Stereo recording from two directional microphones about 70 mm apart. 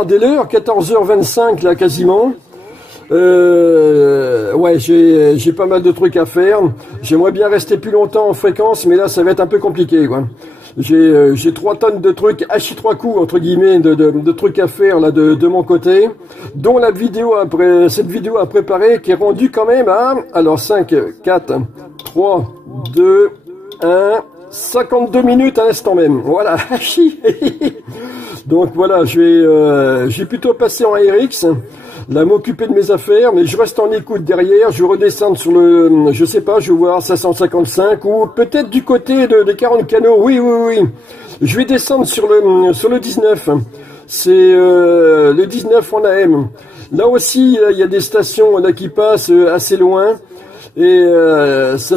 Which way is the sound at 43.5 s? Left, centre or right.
Centre.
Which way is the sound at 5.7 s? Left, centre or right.
Left.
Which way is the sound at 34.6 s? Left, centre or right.
Left.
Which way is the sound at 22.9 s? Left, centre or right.
Centre.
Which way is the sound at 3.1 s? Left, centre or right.
Right.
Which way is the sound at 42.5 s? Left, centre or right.
Left.